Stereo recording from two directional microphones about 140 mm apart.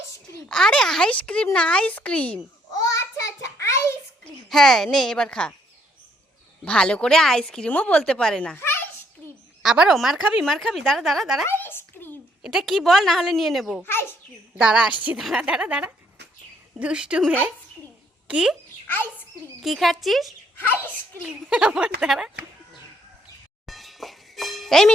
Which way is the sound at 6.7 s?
5° left (ahead or behind).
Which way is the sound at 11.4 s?
15° left (ahead or behind).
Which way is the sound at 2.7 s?
20° left (ahead or behind).